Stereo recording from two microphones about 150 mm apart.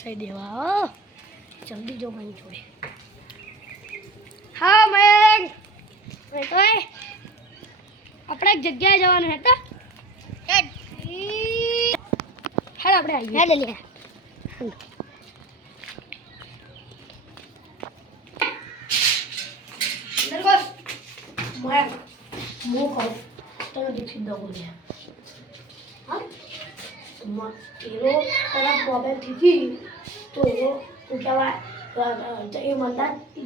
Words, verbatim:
થઈ દેવા જલ્દી જો મારી જોડે. હા મયંક તો આપણે એક જગ્યાએ જવાનું હતા. હાલ આપણે આવીએ. લે લે દરગોસ મયંક મો કહો તને દીક્ષિત દો બોલે. હા એનો તરફ પ્રોબ્લેમ થઈ તો શું કહેવાય એ મતદાર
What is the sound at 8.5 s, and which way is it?
A woman's voice, 90° left.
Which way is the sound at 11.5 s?
60° left (ahead or behind).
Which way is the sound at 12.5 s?
90° left.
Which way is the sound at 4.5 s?
25° left (ahead or behind).